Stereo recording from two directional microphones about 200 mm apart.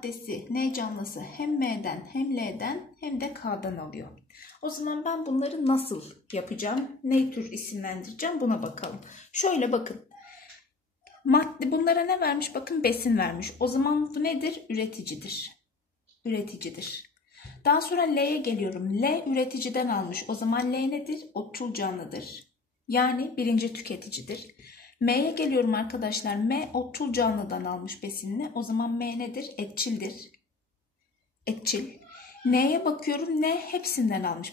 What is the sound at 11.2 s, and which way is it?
A woman's voice, 50° left (ahead or behind).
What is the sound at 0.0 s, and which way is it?
A woman's voice, 45° left (ahead or behind).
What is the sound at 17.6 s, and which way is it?
Speech, 50° left (ahead or behind).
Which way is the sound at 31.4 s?
50° left (ahead or behind).